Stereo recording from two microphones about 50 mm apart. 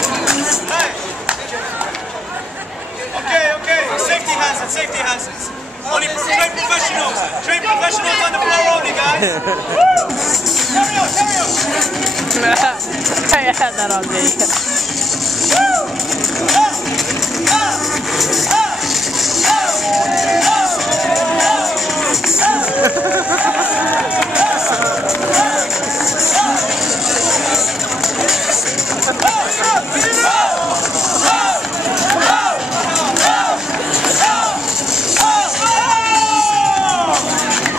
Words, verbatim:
Okay, okay, safety hazards, safety hazards. Only for trained professionals. Trained professionals on the floor only, guys. Carry on, carry on. I had that on video.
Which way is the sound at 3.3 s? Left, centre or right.
Centre.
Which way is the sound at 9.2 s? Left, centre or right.
Right.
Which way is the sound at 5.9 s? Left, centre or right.
Centre.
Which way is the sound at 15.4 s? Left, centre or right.
Centre.